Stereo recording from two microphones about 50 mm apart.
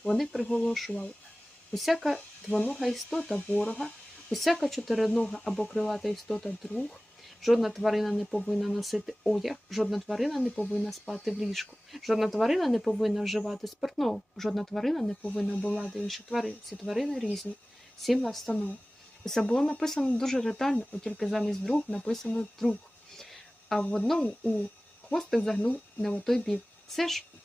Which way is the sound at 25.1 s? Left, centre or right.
Centre.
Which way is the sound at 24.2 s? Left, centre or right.
Left.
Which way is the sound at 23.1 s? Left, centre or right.
Centre.